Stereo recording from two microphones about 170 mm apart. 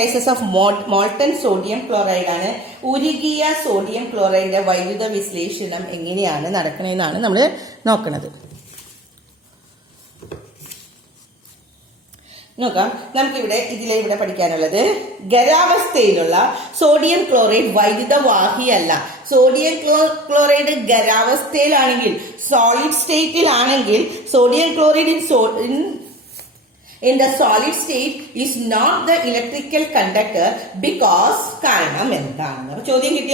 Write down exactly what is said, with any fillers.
Of molten sodium chloride ആണ്. ഉരുകിയ sodium ക്ലോറൈഡിന്റെ വൈദ്യുത വിശ്ലേഷണം എങ്ങനെയാണ് നടക്കണമെന്നാണ് നമ്മൾ നോക്കുന്നത്. നോക്കാം. നമുക്കിവിടെ ഇതിലെ ഇവിടെ പഠിക്കാനുള്ളത് ഖരാവസ്ഥയിലുള്ള സോഡിയം ക്ലോറൈഡ് വൈദ്യുത വാഹിയല്ല. Sodium chloride ഖരാവസ്ഥയിലാണെങ്കിൽ, solid സ്റ്റേറ്റിലാണെങ്കിൽ, sodium chloride in in the solid state is not the electrical conductor because കാരണം എന്താണ് ചോദ്യം കിട്ടിയ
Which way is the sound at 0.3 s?
30° right (ahead or behind).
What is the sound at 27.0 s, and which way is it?
A woman's voice, 55° right (ahead or behind).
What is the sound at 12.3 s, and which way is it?
A woman's voice, 30° right (ahead or behind).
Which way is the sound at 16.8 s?
40° right (ahead or behind).